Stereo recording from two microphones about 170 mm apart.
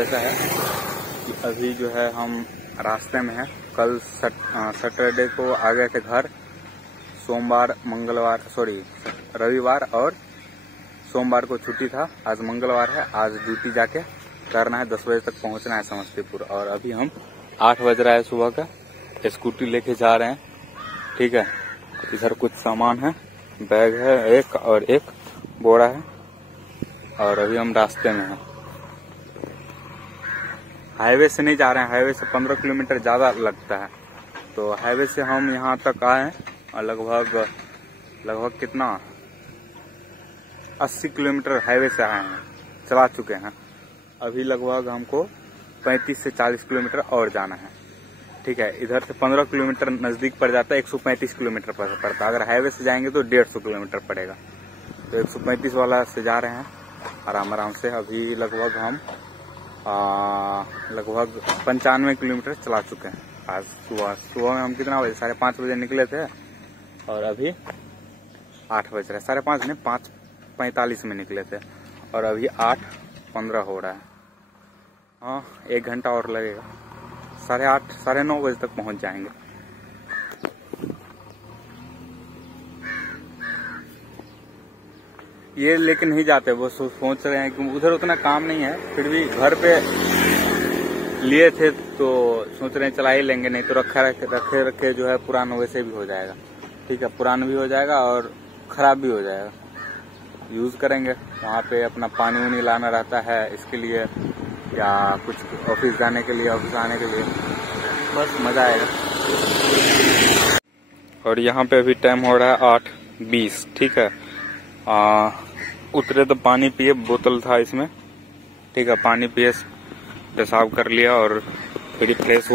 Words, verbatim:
ऐसा है कि अभी जो है हम रास्ते में हैं। कल सैटरडे को आ गए थे घर, सोमवार मंगलवार सॉरी रविवार और सोमवार को छुट्टी था। आज मंगलवार है, आज ड्यूटी जाके करना है, दस बजे तक पहुंचना है समस्तीपुर। और अभी हम आठ बज रहा है सुबह का, स्कूटी लेके जा रहे हैं। ठीक है, इधर कुछ सामान है, बैग है एक और एक बोरा है, और अभी हम रास्ते में हैं। हाईवे से नहीं जा रहे हैं, हाईवे से पंद्रह किलोमीटर ज्यादा लगता है, तो हाईवे से हम यहाँ तक आए हैं और लगभग लगभग कितना अस्सी किलोमीटर हाईवे से आए हैं, चला चुके हैं। अभी लगभग हमको पैंतीस से चालीस किलोमीटर और जाना है। ठीक है, इधर से पंद्रह किलोमीटर नजदीक पड़ जाता है, एक सौ पैंतीस किलोमीटर पड़ता है। अगर हाईवे से जाएंगे तो डेढ़ सौ किलोमीटर पड़ेगा, तो एक सौ पैंतीस वाला से जा रहे हैं आराम आराम से। अभी लगभग हम आ, लगभग पंचानवे किलोमीटर चला चुके हैं। आज सुबह सुबह में हम कितना बजे, साढ़े पाँच बजे निकले थे और अभी आठ बज रहे, साढ़े पाँच नहीं पाँच पैंतालीस में निकले थे और अभी आठ पंद्रह हो रहा है। हाँ, एक घंटा और लगेगा, साढ़े आठ साढ़े नौ बजे तक पहुंच जाएंगे। ये लेके नहीं जाते, वो सोच रहे हैं कि उधर उतना काम नहीं है, फिर भी घर पे लिए थे तो सोच रहे हैं चला ही लेंगे, नहीं तो रखा रखे रखे रखे जो है पुराना वैसे भी हो जाएगा। ठीक है, पुराना भी हो जाएगा और खराब भी हो जाएगा। यूज करेंगे, वहाँ पे अपना पानी उनी लाना रहता है इसके लिए, या कुछ ऑफिस जाने के लिए, ऑफिस आने के लिए, बस मजा आएगा। और यहाँ पे अभी टाइम हो रहा है आठ बीस। ठीक है, आ, उतरे तो पानी पिए, बोतल था इसमें। ठीक है, पानी पिए, पेशाब कर लिया और फिर फ्रेश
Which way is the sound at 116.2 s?
35° right (ahead or behind).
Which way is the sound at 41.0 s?
10° right (ahead or behind).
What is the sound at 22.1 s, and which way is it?
Speech, 25° left (ahead or behind).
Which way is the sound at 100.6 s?
15° right (ahead or behind).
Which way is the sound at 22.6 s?
10° left (ahead or behind).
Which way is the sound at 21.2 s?
Centre (ahead or behind).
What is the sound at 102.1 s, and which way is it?
Speech, 20° right (ahead or behind).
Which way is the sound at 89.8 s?
30° left (ahead or behind).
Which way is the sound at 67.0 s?
25° right (ahead or behind).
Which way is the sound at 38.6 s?
10° right (ahead or behind).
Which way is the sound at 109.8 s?
50° left (ahead or behind).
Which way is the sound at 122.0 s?
50° right (ahead or behind).